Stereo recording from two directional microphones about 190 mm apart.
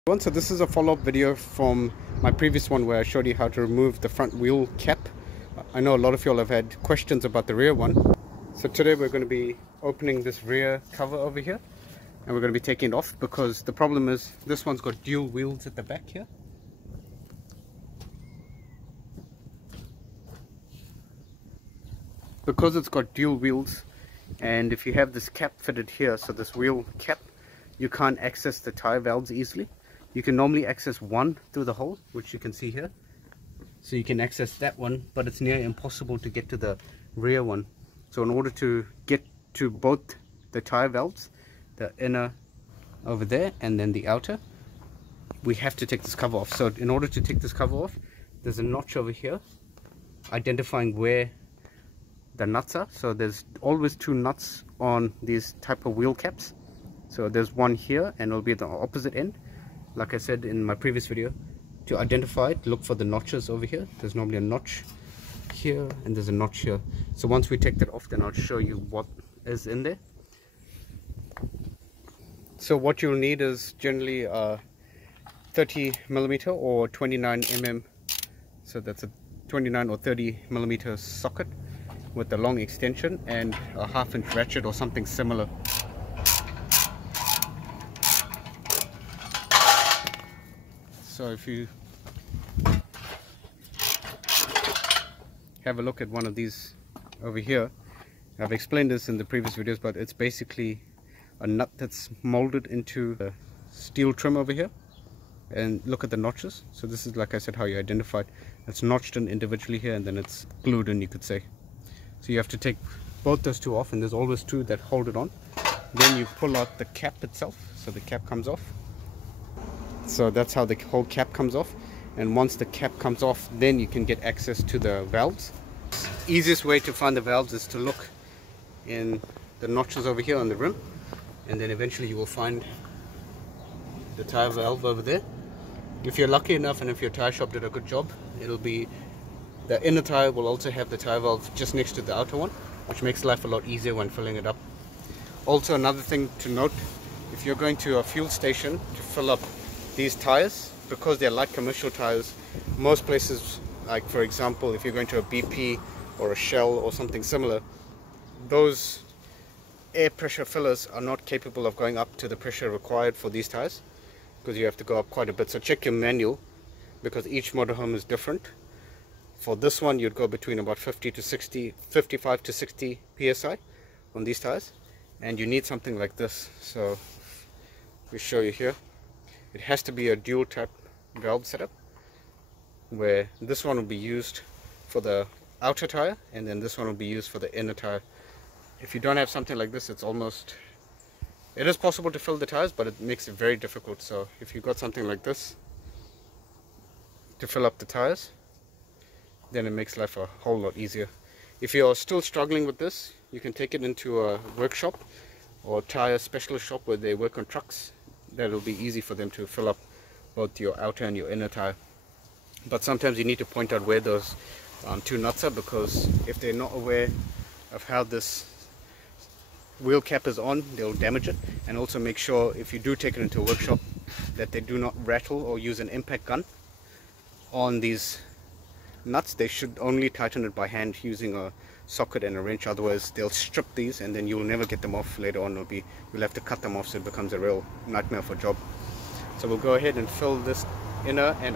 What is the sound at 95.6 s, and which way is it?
Speech, centre (ahead or behind).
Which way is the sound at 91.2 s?
5° right (ahead or behind).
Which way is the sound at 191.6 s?
Centre (ahead or behind).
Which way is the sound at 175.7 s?
5° right (ahead or behind).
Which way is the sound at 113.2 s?
10° right (ahead or behind).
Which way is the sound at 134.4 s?
15° right (ahead or behind).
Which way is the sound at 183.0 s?
Centre (ahead or behind).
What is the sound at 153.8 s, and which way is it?
Speech, 5° left (ahead or behind).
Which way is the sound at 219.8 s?
5° right (ahead or behind).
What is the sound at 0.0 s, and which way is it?
Speech, 5° left (ahead or behind).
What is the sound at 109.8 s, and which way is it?
Speech, centre (ahead or behind).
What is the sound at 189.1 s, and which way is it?
Speech, 5° right (ahead or behind).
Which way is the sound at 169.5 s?
10° left (ahead or behind).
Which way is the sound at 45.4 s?
5° left (ahead or behind).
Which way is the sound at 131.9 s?
10° right (ahead or behind).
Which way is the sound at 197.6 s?
Centre (ahead or behind).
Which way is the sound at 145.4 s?
Centre (ahead or behind).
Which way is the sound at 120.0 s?
Centre (ahead or behind).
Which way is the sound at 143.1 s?
10° right (ahead or behind).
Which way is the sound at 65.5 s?
15° left (ahead or behind).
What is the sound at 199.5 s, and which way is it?
Speech, centre (ahead or behind).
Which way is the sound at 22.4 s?
5° left (ahead or behind).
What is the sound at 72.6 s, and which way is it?
Speech, centre (ahead or behind).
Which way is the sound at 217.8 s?
Centre (ahead or behind).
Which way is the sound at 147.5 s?
5° right (ahead or behind).